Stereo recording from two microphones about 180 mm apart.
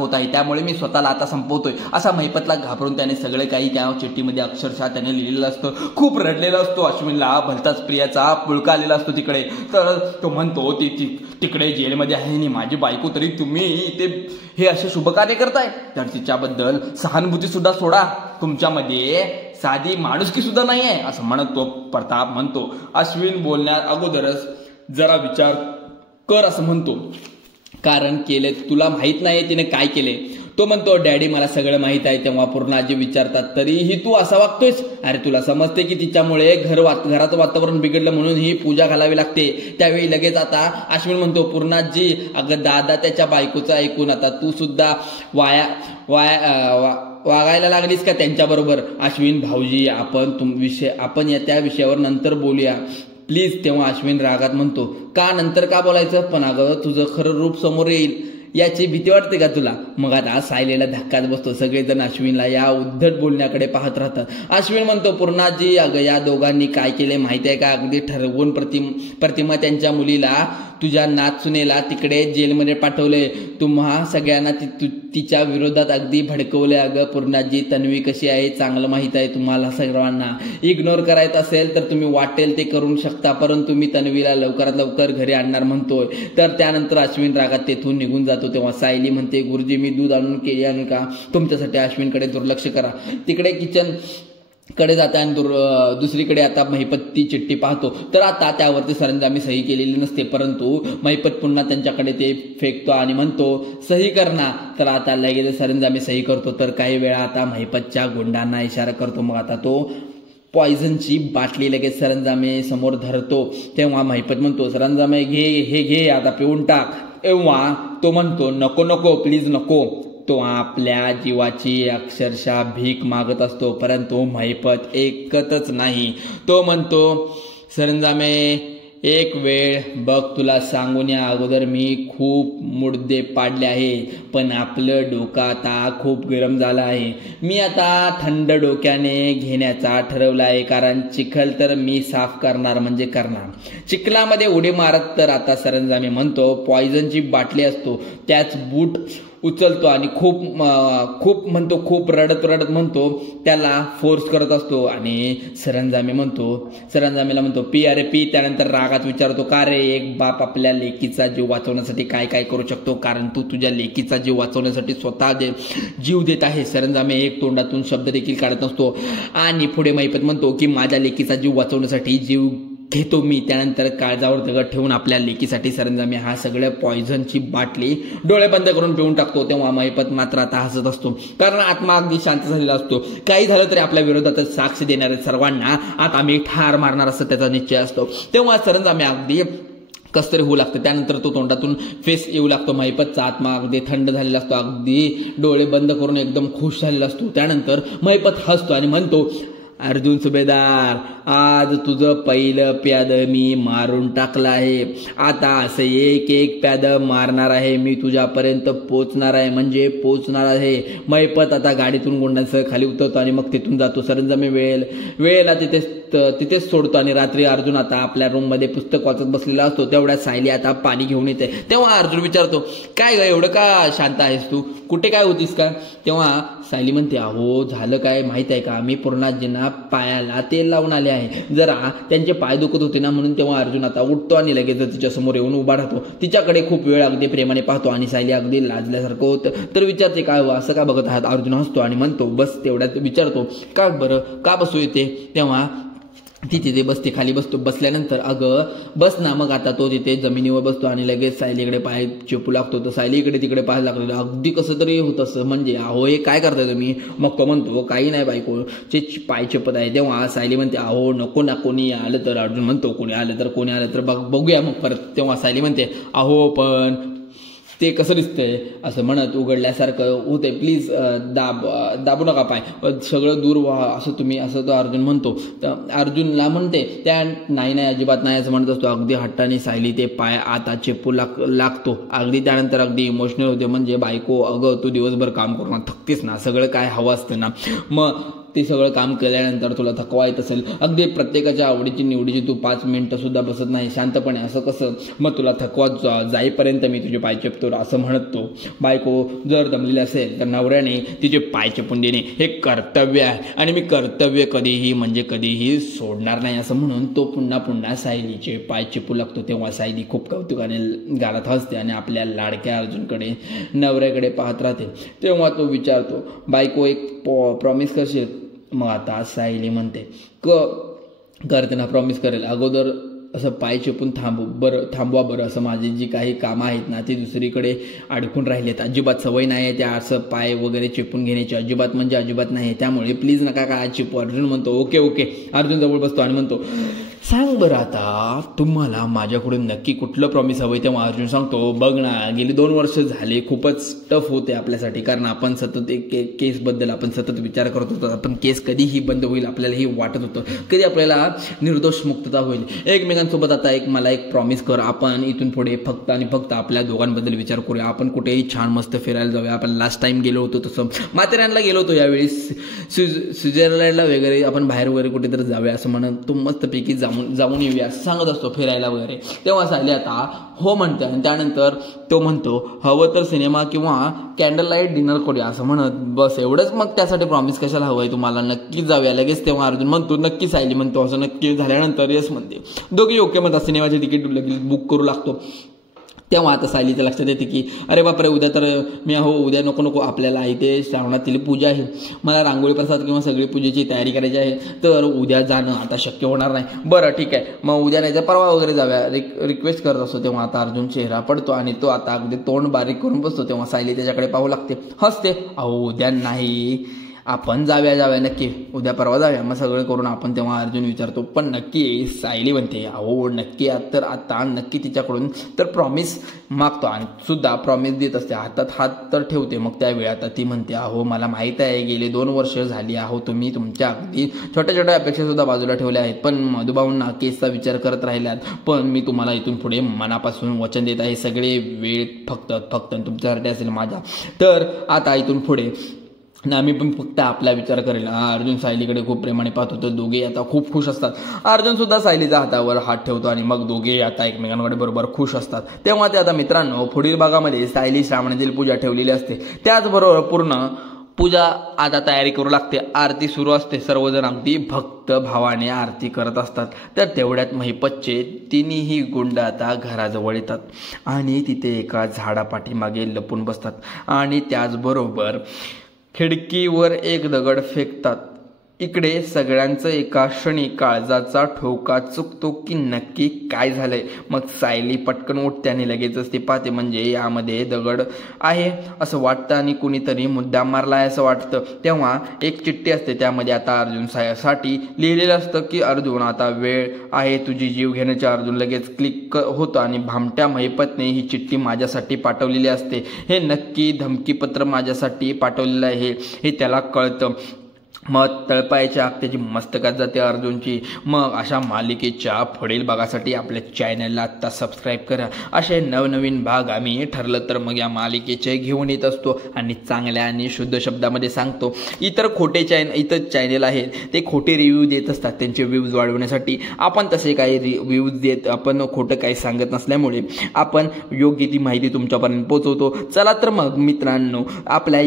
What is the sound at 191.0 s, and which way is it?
A man's voice, 45° left (ahead or behind).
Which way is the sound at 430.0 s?
25° left (ahead or behind).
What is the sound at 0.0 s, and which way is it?
A man's voice, 20° left (ahead or behind).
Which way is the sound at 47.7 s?
45° left (ahead or behind).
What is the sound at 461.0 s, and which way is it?
A man's voice, 15° left (ahead or behind).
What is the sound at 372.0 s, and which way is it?
Speech, 40° left (ahead or behind).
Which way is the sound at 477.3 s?
10° left (ahead or behind).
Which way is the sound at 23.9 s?
45° left (ahead or behind).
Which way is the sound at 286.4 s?
50° left (ahead or behind).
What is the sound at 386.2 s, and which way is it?
A man's voice, 40° left (ahead or behind).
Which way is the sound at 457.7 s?
5° right (ahead or behind).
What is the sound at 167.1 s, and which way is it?
A man's voice, 45° left (ahead or behind).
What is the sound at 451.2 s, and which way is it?
A man's voice, 5° right (ahead or behind).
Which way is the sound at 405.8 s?
20° left (ahead or behind).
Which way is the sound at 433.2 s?
30° left (ahead or behind).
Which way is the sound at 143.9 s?
45° left (ahead or behind).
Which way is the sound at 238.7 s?
45° left (ahead or behind).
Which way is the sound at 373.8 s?
30° left (ahead or behind).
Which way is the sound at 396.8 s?
10° left (ahead or behind).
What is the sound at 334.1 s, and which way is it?
A man's voice, 40° left (ahead or behind).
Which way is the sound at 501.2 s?
5° left (ahead or behind).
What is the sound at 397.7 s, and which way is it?
A man's voice, 15° left (ahead or behind).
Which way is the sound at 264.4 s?
35° left (ahead or behind).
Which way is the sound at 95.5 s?
35° left (ahead or behind).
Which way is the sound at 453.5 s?
5° right (ahead or behind).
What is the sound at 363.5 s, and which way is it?
A man's voice, 55° left (ahead or behind).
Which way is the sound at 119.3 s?
45° left (ahead or behind).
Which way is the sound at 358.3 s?
60° left (ahead or behind).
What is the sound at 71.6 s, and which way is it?
A man's voice, 45° left (ahead or behind).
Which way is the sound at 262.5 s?
50° left (ahead or behind).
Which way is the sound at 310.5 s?
40° left (ahead or behind).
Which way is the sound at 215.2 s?
45° left (ahead or behind).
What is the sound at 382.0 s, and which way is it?
A man's voice, 40° left (ahead or behind).